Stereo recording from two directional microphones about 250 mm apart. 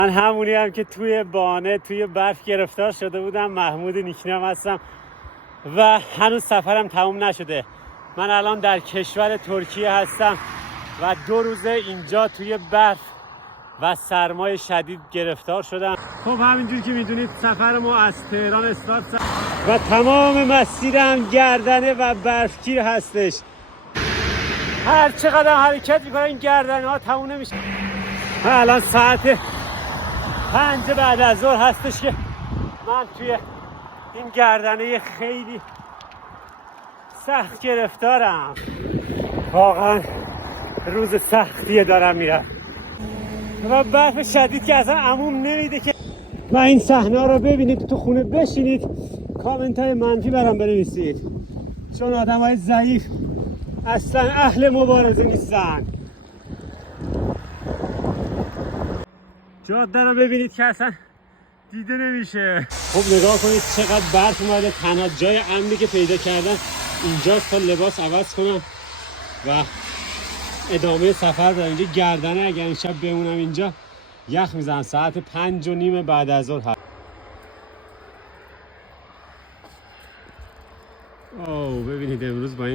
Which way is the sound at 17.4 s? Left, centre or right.
Right.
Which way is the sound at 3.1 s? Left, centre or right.
Right.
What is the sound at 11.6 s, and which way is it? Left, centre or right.
Speech, right.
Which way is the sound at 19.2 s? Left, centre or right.
Centre.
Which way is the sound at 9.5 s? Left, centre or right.
Right.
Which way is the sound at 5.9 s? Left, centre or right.
Centre.